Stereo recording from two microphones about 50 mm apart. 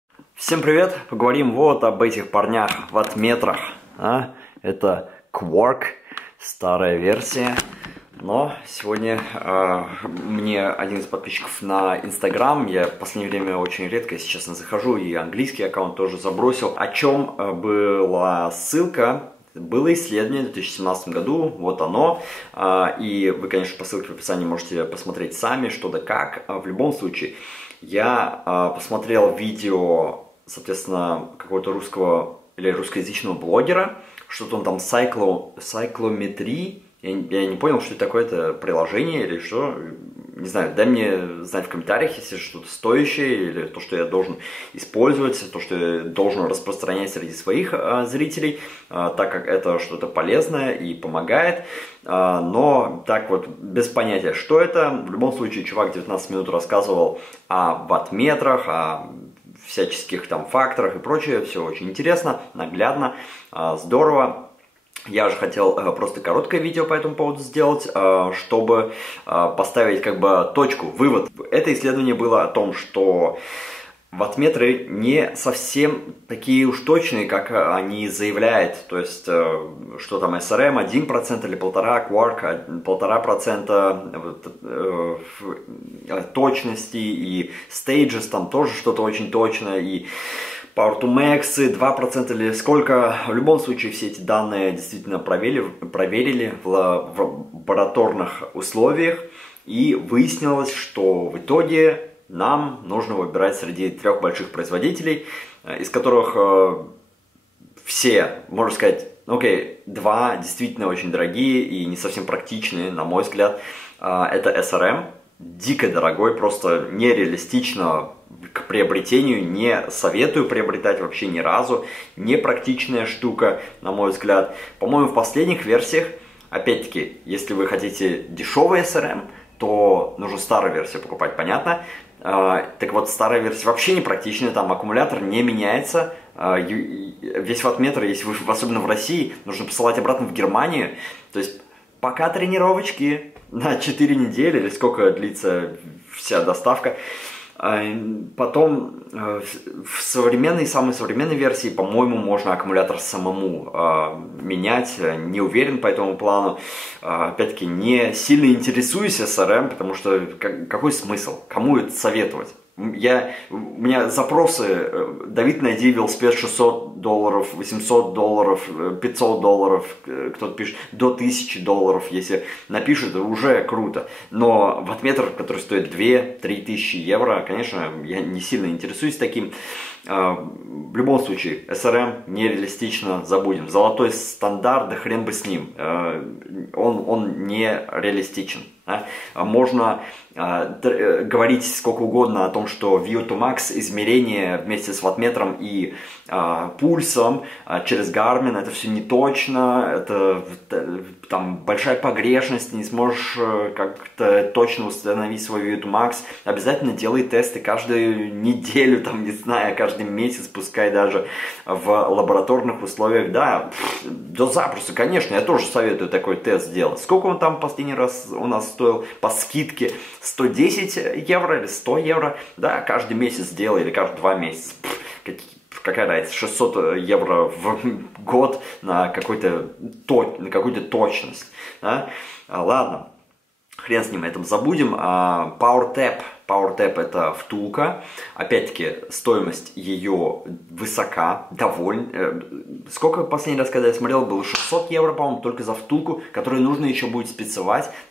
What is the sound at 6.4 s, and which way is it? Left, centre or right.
Speech, right.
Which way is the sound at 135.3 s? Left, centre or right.
Centre.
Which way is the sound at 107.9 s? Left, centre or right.
Centre.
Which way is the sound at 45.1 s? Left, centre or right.
Centre.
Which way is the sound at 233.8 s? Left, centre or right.
Centre.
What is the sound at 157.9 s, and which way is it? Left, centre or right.
Speech, centre.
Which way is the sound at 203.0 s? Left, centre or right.
Centre.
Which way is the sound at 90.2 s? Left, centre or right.
Centre.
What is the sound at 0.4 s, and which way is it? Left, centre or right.
Speech, centre.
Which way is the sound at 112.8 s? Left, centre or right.
Centre.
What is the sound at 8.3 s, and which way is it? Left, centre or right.
Speech, centre.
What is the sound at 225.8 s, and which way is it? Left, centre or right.
Speech, centre.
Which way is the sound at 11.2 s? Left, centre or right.
Centre.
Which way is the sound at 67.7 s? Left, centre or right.
Centre.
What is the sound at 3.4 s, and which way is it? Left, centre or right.
Speech, right.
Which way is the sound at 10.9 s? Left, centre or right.
Centre.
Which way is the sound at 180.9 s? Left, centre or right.
Centre.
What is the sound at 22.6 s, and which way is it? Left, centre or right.
Speech, centre.